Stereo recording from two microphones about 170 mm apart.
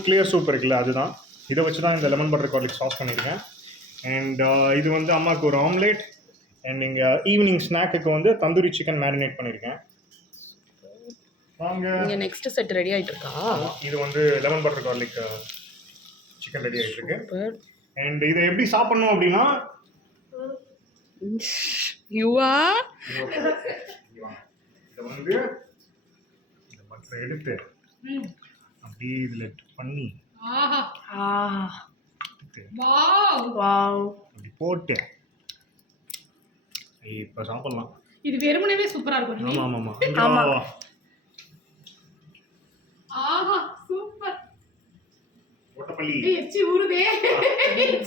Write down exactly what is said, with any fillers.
Clear soup இருக்குல்ல, அதுதான். இதை வச்சு தான் இந்த லெமன் பட்டர் கார்லிக் சாஸ் பண்ணியிருக்கேன். அண்ட் இது வந்து அம்மாவுக்கு ஒரு ஆம்லேட். அண்ட் இங்கே ஈவினிங் ஸ்நாக்குக்கு வந்து தந்தூரி சிக்கன் மேரினேட் பண்ணியிருக்கேன். வாங்க, இங்கே நெக்ஸ்ட் செட் ரெடி ஆகிட்டு இருக்கா. இது வந்து lemon butter garlic chicken ready ஆகிட்டு இருக்கு. அண்ட் இதை எப்படி சாப்பிடணும் அப்படின்னா, யுவா இதை வந்து இந்த பட்டரை எடுத்து அப்படியே இதில் பண்ணி அப்படி போட்டு இப்போ சாப்பிடலாம். இது வெறுமனவே சூப்பரா இருக்கும். ஆமா ஆமா ஆமா. ஆஹா சூப்பர். ஓட்டப்பள்ளி ஏச்சி ஊருதே.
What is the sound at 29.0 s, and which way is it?
Speech, 40° right (ahead or behind).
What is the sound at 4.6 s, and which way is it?
A man's voice, 50° right (ahead or behind).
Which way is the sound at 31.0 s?
10° left (ahead or behind).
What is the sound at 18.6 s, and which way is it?
A man's voice, 65° right (ahead or behind).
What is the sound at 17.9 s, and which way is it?
Speech, 45° right (ahead or behind).